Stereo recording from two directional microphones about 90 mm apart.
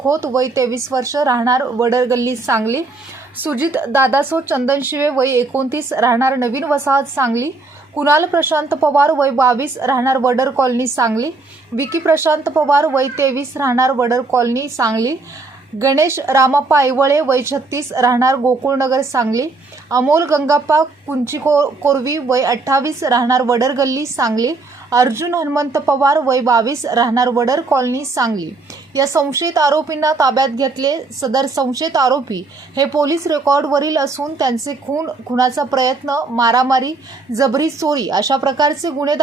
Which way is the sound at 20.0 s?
30° right (ahead or behind).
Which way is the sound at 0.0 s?
35° right (ahead or behind).